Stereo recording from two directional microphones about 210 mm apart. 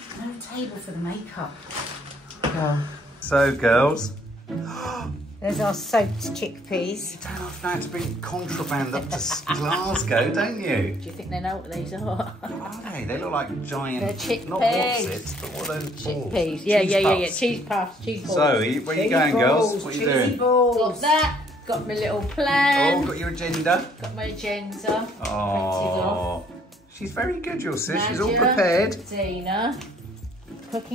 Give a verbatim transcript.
No table for the makeup. Oh. So, girls. There's our soaked chickpeas. You don't have now to bring contraband up to Glasgow, don't you? Do you think they know what these are? Are they? They look like giant... They're chickpeas. Not worsits, but what are those balls? Chickpeas. Yeah, cheese yeah, yeah, yeah. Cheese puffs, cheese balls. So, where are you cheese going, balls, girls? What are you doing? Balls. Got that. Got my little plan. Oh, got your agenda? Got my agenda. Oh. She's very good, your sis. She's all prepared. Dina. Cooking.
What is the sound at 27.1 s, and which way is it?
Speech, 10° left (ahead or behind).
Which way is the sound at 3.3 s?
5° left (ahead or behind).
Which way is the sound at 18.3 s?
20° left (ahead or behind).